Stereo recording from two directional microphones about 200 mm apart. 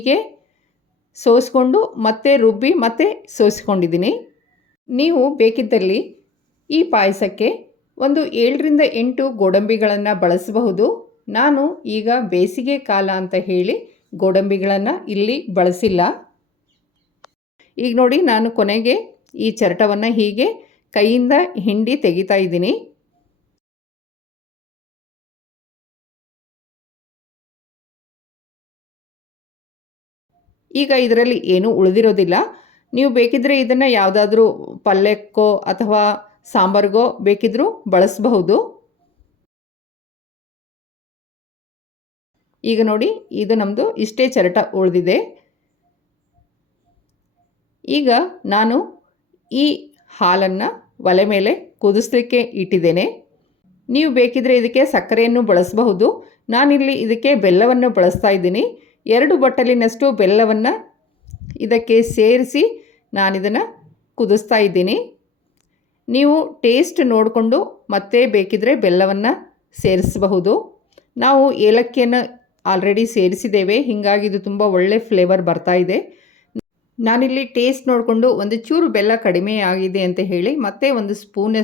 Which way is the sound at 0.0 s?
35° left (ahead or behind).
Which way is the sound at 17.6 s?
35° left (ahead or behind).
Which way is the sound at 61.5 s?
35° left (ahead or behind).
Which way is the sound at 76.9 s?
35° left (ahead or behind).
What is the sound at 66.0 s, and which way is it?
Speech, 35° left (ahead or behind).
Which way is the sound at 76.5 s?
30° left (ahead or behind).